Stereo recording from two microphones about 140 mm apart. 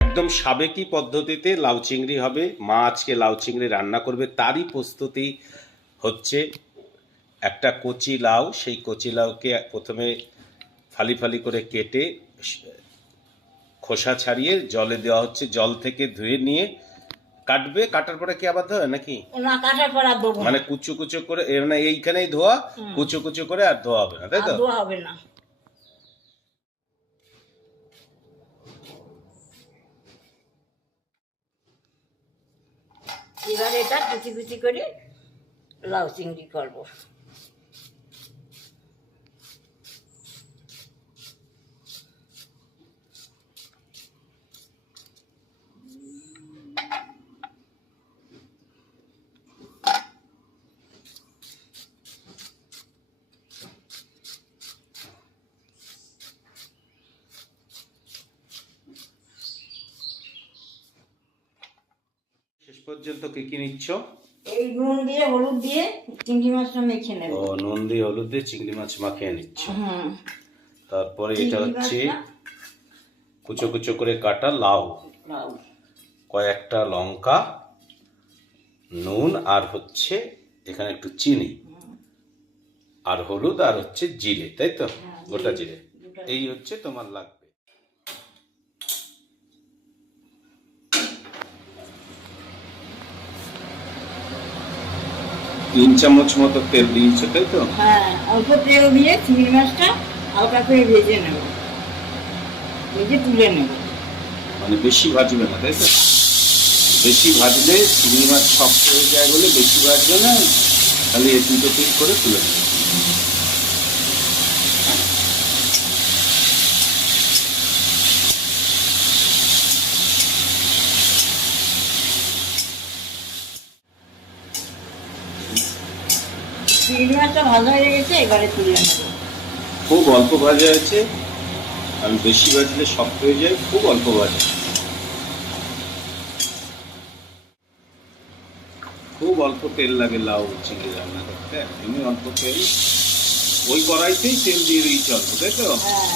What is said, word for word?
একদম সাবেকি পদ্ধতিতে লাউ চিংড়ি হবে। মা আজকে লাউ চিংড়ি রান্না করবে, তারই প্রস্তুতি হচ্ছে। একটা কচি লাউ, সেই কচি লাউকে প্রথমে ফালি ফালি করে কেটে খোসা ছাড়িয়ে জলে দেওয়া হচ্ছে। জল থেকে ধুয়ে নিয়ে কাটবে, কাটার পরে কি আবার ধোয়া নাকি? না, কাটার পর আর ধোবো মানে কুচু কুচু করে, মানে এইখানেই ধোয়া, কুচু কুচু করে আর ধোয়া হবে না, তাই তো? ধোয়া হবে না। এবার এটা কুচি কুচি করে লাউ চিংড়ি করবো। পর্যন্ত কি কি নিচ্ছ? এই নুন দিয়ে হলুদ দিয়ে চিংড়ি মাছটা মেখে নেব। ও, নুন দিয়ে হলুদ দিয়ে চিংড়ি মাছ মাখিয়ে নিচ্ছ। হুম। তারপরে এটা হচ্ছে কুচো কুচো করে কাটা লাউ, লাউ কয়েকটা লঙ্কা, নুন, আর হচ্ছে এখানে একটু চিনি, আর হলুদ, আর হচ্ছে জিরে, তাই তো? গোটা জিরে। এই হচ্ছে তোমার লাগবে। তিন চামচ মতো তেল দিয়েছে, তাই তো? হ্যাঁ, অল্প তেল দিয়ে চিংড়ি মাছটা হালকা করে ভেজে নেব, ভেজে তুলে নেব। মানে বেশি ভাজবে না, তাই তো? বেশি ভাজলে চিংড়ি মাছ শক্ত হয়ে যায় বলে বেশি ভাজবে না, তাহলে এই দুটো পিস করে তুলে নেব। চিংড়ি মাছটা ভাজা হয়ে গেছে, এবারে তুলে নেব। খুব অল্প ভাজা হয়েছে, আমি বেশি ভাজলে শক্ত হয়ে যায়। খুব অল্প ভাজা, খুব অল্প তেল লাগে লাউ চিংড়ি রান্না করতে। এমনি অল্প তেল, ওই কড়াইতেই তেল দিয়ে দিয়েছি অল্প, তাই তো?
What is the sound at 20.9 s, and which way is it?
Speech, 15° left (ahead or behind).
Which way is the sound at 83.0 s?
5° left (ahead or behind).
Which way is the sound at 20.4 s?
20° left (ahead or behind).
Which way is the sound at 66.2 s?
30° right (ahead or behind).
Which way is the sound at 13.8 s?
25° left (ahead or behind).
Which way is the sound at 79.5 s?
15° left (ahead or behind).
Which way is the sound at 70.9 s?
15° left (ahead or behind).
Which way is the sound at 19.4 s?
10° right (ahead or behind).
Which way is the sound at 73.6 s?
15° left (ahead or behind).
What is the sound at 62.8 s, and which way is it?
Speech, 10° left (ahead or behind).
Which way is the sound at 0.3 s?
20° left (ahead or behind).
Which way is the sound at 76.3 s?
15° left (ahead or behind).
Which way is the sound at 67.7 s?
15° left (ahead or behind).